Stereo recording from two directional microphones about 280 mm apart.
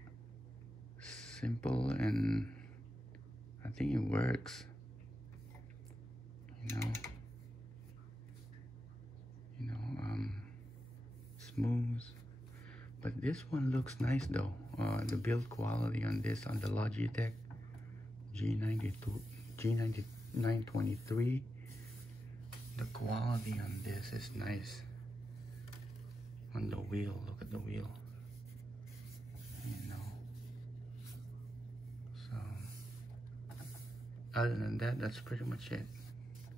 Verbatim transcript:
simple, and I think it works. You know, you know, um, smooth. But this one looks nice though. Uh, the build quality on this, on the Logitech G ninety-two, G ninety-nine twenty-three, the quality on this is nice. On the wheel, look at the wheel. You know. So, other than that, that's pretty much it.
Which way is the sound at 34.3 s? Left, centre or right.
Centre.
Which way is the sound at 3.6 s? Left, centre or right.
Centre.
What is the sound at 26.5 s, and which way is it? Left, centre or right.
Speech, centre.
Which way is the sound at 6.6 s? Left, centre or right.
Centre.